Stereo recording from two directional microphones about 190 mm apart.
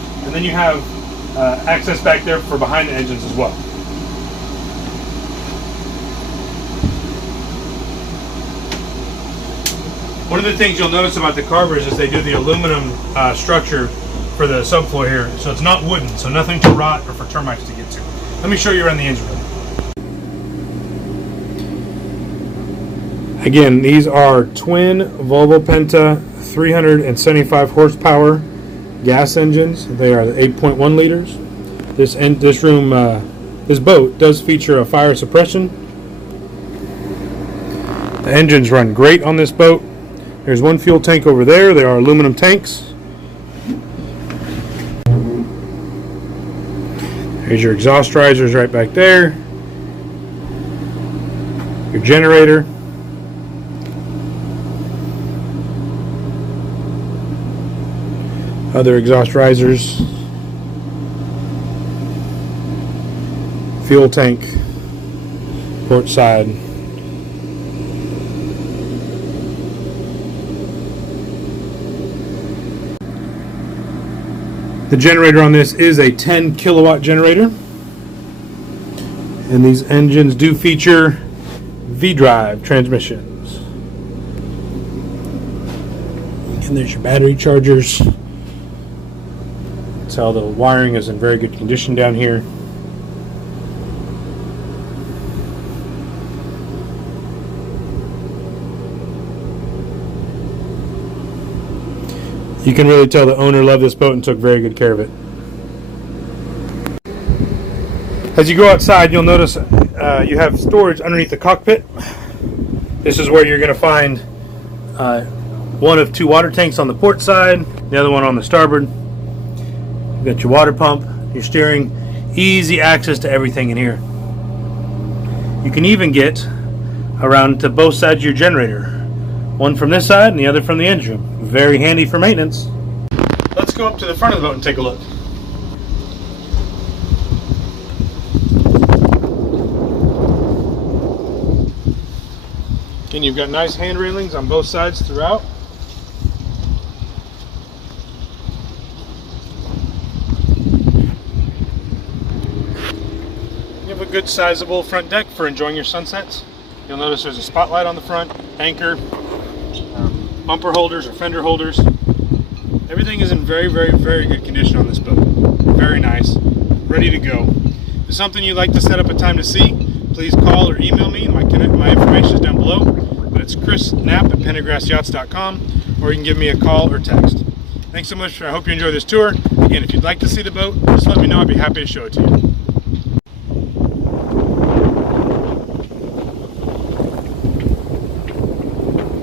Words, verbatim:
And then you have uh, access back there for behind the engines as well. One of the things you'll notice about the Carvers is they do the aluminum uh, structure for the subfloor here, so it's not wooden, so nothing to rot or for termites to get to. Let me show you around the engine room. Again, these are twin Volvo Penta three hundred seventy-five horsepower gas engines. They are eight point one liters. This en this room, uh, this boat does feature a fire suppression. The engines run great on this boat. There's one fuel tank over there. They are aluminum tanks. There's your exhaust risers right back there. Your generator. Other exhaust risers. Fuel tank. Port side. The generator on this is a ten kilowatt generator, and these engines do feature V-drive transmissions. And there's your battery chargers. That's how the wiring is in very good condition down here. You can really tell the owner loved this boat and took very good care of it. As you go outside, you'll notice uh, you have storage underneath the cockpit. This is where you're going to find uh, one of two water tanks on the port side, the other one on the starboard. You've got your water pump, your steering, easy access to everything in here. You can even get around to both sides of your generator. One from this side and the other from the engine room. Very handy for maintenance. Let's go up to the front of the boat and take a look. Again, you've got nice hand railings on both sides throughout. You have a good sizable front deck for enjoying your sunsets. You'll notice there's a spotlight on the front, anchor, um, bumper holders or fender holders. Everything is in very, very, very good condition on this boat. Very nice, ready to go. If it's something you'd like to set up a time to see, please call or email me. My, my information is down below, but it's Chris Knapp at Pendergrass Yachts dot com, or you can give me a call or text. Thanks so much. I hope you enjoy this tour. Again, if you'd like to see the boat, just let me know. I'd be happy to show it to you.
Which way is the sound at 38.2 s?
10° right (ahead or behind).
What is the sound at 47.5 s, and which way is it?
Speech, 5° right (ahead or behind).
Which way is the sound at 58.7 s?
5° right (ahead or behind).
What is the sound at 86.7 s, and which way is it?
Speech, 35° right (ahead or behind).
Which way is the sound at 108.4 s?
5° left (ahead or behind).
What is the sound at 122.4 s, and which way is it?
A man's voice, centre (ahead or behind).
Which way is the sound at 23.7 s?
5° right (ahead or behind).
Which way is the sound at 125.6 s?
10° right (ahead or behind).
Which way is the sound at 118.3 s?
5° right (ahead or behind).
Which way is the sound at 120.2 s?
10° left (ahead or behind).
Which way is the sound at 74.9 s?
5° right (ahead or behind).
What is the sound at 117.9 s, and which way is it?
A man's voice, centre (ahead or behind).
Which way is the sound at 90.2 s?
25° right (ahead or behind).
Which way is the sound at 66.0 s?
40° right (ahead or behind).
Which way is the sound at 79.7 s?
15° right (ahead or behind).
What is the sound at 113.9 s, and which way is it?
Speech, 15° left (ahead or behind).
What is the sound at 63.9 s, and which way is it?
Speech, 20° right (ahead or behind).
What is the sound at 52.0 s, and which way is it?
Speech, 10° right (ahead or behind).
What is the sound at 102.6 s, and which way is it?
A man's voice, 55° right (ahead or behind).